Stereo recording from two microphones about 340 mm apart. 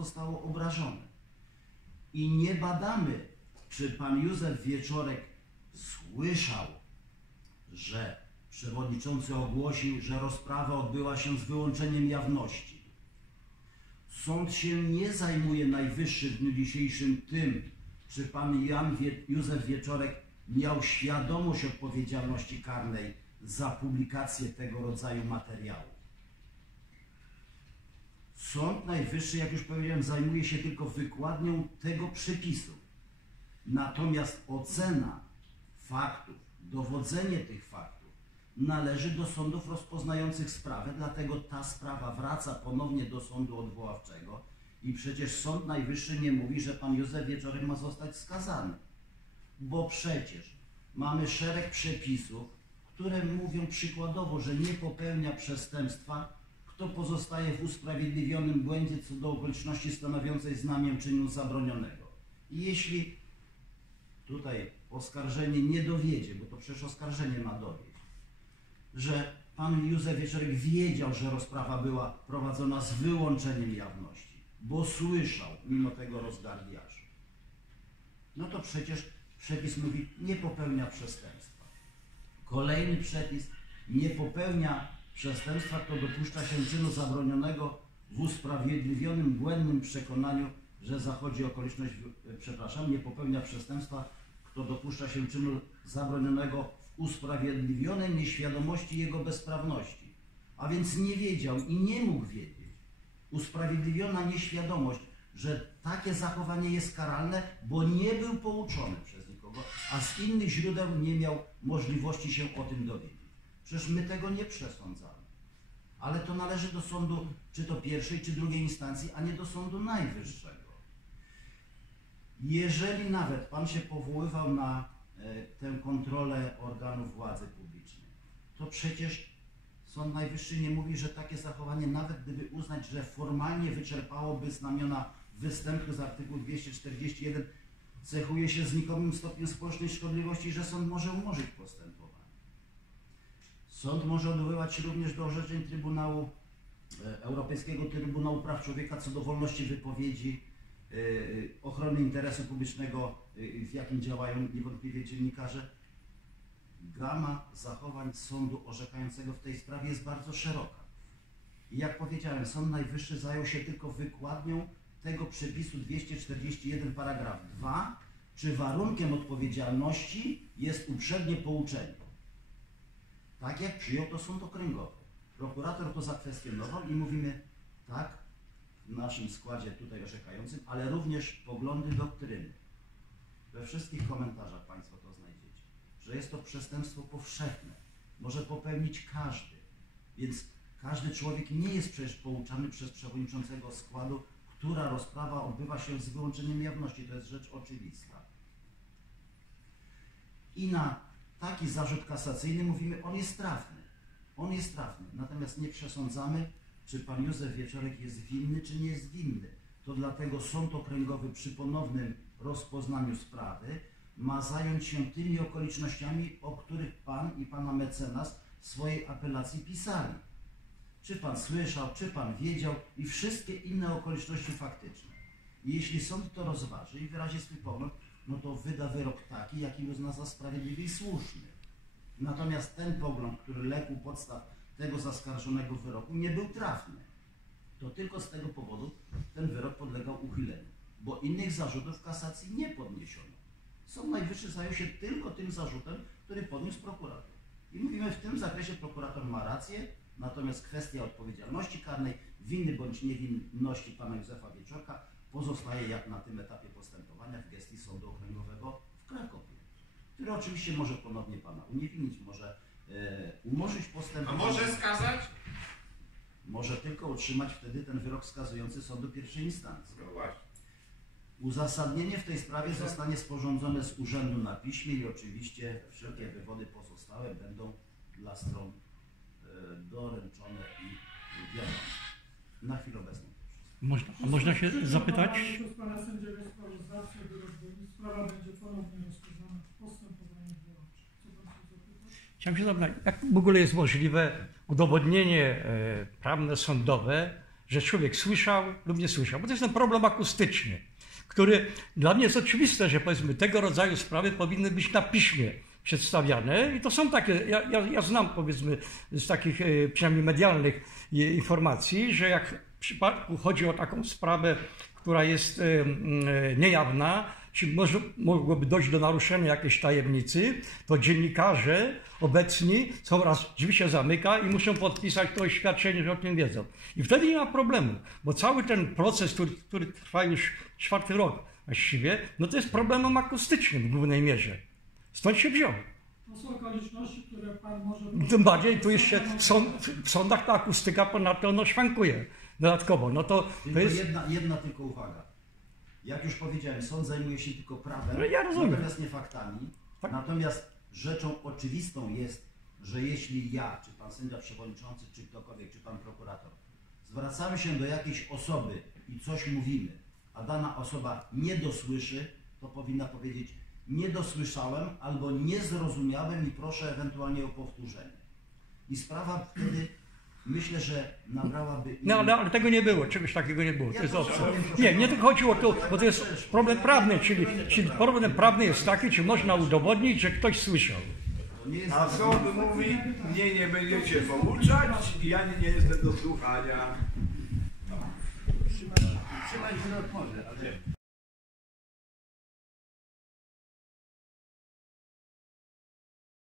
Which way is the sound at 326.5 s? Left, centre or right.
Centre.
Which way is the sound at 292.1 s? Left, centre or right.
Right.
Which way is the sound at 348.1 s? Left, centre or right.
Centre.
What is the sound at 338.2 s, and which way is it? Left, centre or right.
A man's voice, centre.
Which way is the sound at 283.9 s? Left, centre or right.
Right.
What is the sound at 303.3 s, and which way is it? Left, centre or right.
A man's voice, centre.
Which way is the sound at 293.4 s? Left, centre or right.
Centre.